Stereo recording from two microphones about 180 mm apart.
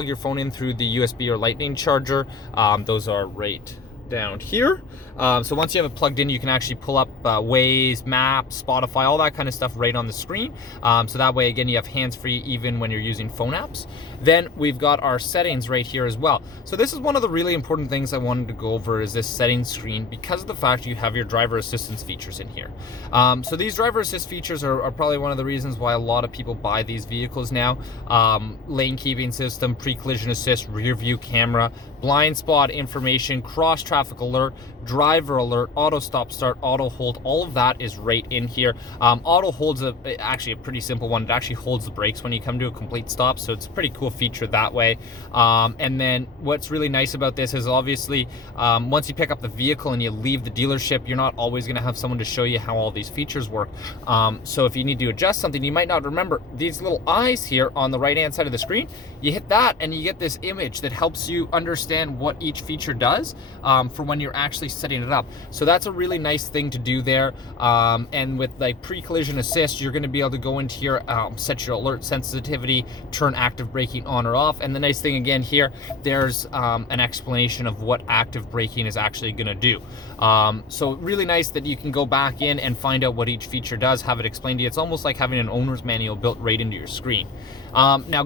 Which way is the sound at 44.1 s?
20° left (ahead or behind).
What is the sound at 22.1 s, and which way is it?
Speech, 20° left (ahead or behind).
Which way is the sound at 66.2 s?
20° left (ahead or behind).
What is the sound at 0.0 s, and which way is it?
Speech, 20° left (ahead or behind).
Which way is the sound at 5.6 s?
25° left (ahead or behind).